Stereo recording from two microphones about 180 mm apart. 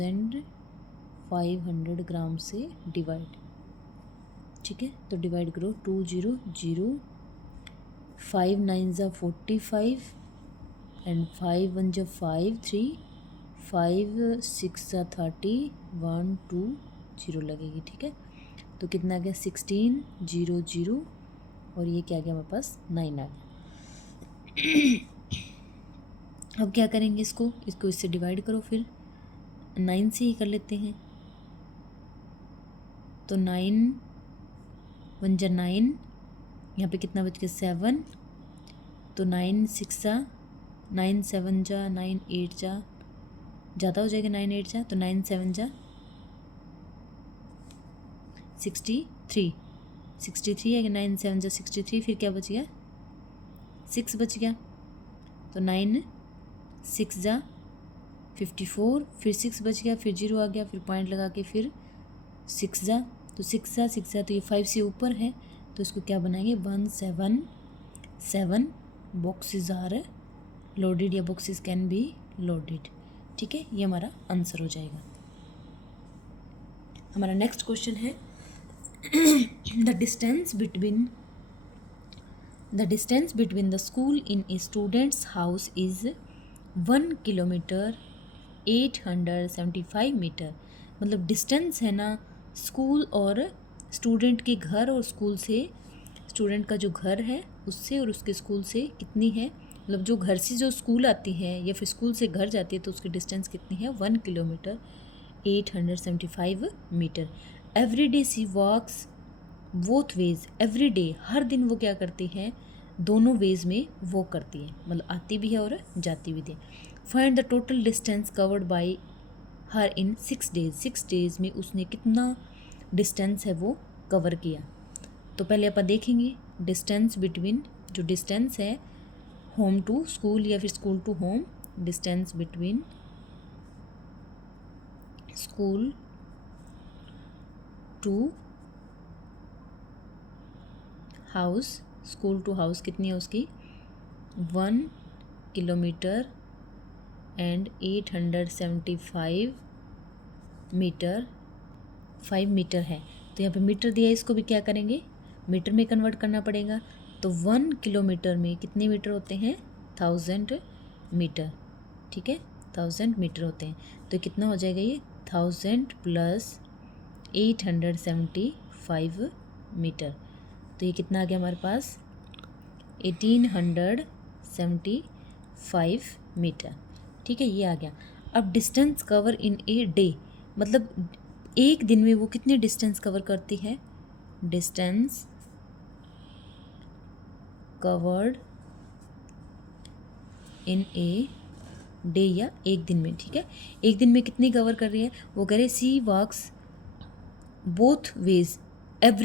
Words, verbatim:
And five hundred gram से divide, ठीक है। तो डिवाइड करो, to zero zero, five nine ज़ा forty five and five one ज़ा फाइव, थ्री, फाइव सिक्स ज़ा थर्टी, वन टू जीरो लगेगी, ठीक है। तो कितना आ गया, सिक्सटीन जीरो जीरो, और ये क्या आ गया हमारे पास, नाइन आ गया। अब क्या करेंगे, इसको इसको इससे डिवाइड करो, फिर नाइन से ही कर लेते हैं। तो नाइन वन जा नाइन, यहाँ पे कितना बच गया, सेवन। तो नाइन सिक्स जा, नाइन सेवन जा, नाइन एट जा, ज़्यादा हो जाएगा, नाइन एट जा, तो नाइन सेवन जा सिक्सटी थ्री, सिक्सटी थ्री है कि नाइन सेवन जा सिक्सटी थ्री, फिर क्या बच गया, सिक्स बच गया। तो नाइन सिक्स जा फिफ्टी फोर, फिर सिक्स बच गया, फिर जीरो आ गया, फिर पॉइंट लगा के फिर सिक्स जा, तो सिक्स जा सिक्स जा, तो ये फाइव से ऊपर है, तो इसको क्या बनाएंगे, one seven seven boxes are loaded या बॉक्सेस कैन बी लोडेड, ठीक है। ये हमारा आंसर हो जाएगा। हमारा नेक्स्ट क्वेश्चन है the distance between the distance between the school in A students house is one kilometre eight hundred seventy five metre. मतलब डिस्टेंस है ना स्कूल और स्टूडेंट के घर और स्कूल से, स्टूडेंट का जो घर है उससे और उसके स्कूल से कितनी है, मतलब जो घर से जो स्कूल आती है या फिर स्कूल से घर जाती है तो उसकी डिस्टेंस कितनी है, one kilometre eight hundred seventy five metre. Every day सी वॉक्स बोथ वेज, एवरी डे हर दिन वो क्या करती है, दोनों वेज में वॉक करती है, मतलब आती भी है और जाती भी है। Find the total distance covered by her in six days, six days में उसने कितना डिस्टेंस है वो कवर किया। तो पहले आप देखेंगे डिस्टेंस बिटवीन, जो डिस्टेंस है होम टू स्कूल या फिर school to home, distance between school to house, school to house कितनी है उसकी, one kilometre and eight hundred seventy five metre, five metre है। तो यहाँ पे मीटर दिया है, इसको भी क्या करेंगे, मीटर में कन्वर्ट करना पड़ेगा। तो वन किलोमीटर में कितने मीटर होते हैं, थाउजेंड मीटर, ठीक है, थाउजेंड मीटर होते हैं। तो कितना हो जाएगा ये, thousand plus eight hundred seventy five metre. तो ये कितना आ गया हमारे पास, eighteen hundred seventy five metre, ठीक है, ये आ गया। अब distance cover in a day, मतलब एक दिन में वो कितनी डिस्टेंस कवर करती है, distance covered in a day या एक दिन में, ठीक है, एक दिन में कितनी कवर कर रही है, वो कह रहे सी वॉक्स बोथ वेज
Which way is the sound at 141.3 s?
50° left (ahead or behind).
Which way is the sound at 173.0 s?
50° left (ahead or behind).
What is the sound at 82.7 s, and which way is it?
Speech, 50° left (ahead or behind).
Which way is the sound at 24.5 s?
45° left (ahead or behind).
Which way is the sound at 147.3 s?
45° left (ahead or behind).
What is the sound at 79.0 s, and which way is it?
Speech, 30° left (ahead or behind).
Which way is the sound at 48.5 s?
45° left (ahead or behind).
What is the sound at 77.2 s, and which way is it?
Speech, 40° left (ahead or behind).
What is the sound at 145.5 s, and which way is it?
A woman's voice, 50° left (ahead or behind).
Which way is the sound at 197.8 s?
50° left (ahead or behind).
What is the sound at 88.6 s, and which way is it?
A woman's voice, 45° left (ahead or behind).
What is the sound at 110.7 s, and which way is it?
A woman's voice, 50° left (ahead or behind).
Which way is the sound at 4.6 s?
40° left (ahead or behind).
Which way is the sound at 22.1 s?
45° left (ahead or behind).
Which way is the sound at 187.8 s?
50° left (ahead or behind).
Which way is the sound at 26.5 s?
45° left (ahead or behind).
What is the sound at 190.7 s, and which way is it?
A woman's voice, 50° left (ahead or behind).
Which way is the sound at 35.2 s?
40° left (ahead or behind).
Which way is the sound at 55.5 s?
40° left (ahead or behind).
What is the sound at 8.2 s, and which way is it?
Speech, 45° left (ahead or behind).